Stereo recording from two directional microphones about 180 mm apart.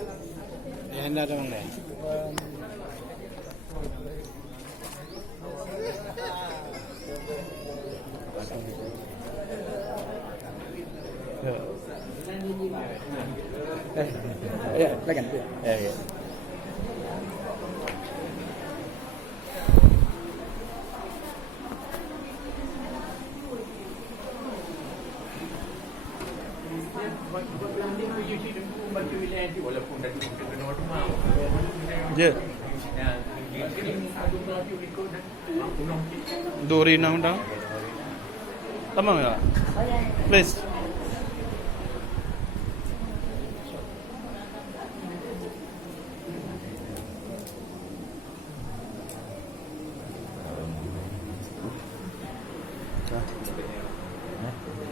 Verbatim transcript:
Handa naman na eh. Eh, lagan. Eh, eh. Ya. Duri na undang. Tama nga. Please.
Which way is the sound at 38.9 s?
45° right (ahead or behind).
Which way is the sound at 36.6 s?
65° right (ahead or behind).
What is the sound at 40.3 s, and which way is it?
A man's voice, 65° right (ahead or behind).